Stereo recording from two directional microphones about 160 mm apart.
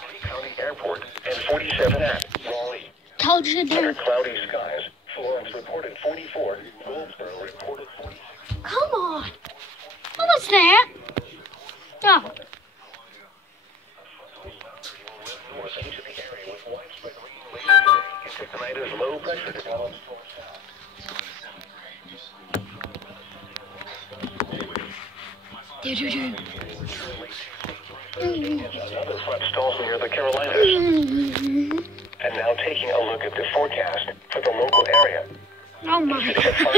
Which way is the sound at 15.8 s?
45° right (ahead or behind).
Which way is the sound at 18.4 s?
10° left (ahead or behind).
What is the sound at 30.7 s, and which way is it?
Speech, 15° right (ahead or behind).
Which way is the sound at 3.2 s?
20° left (ahead or behind).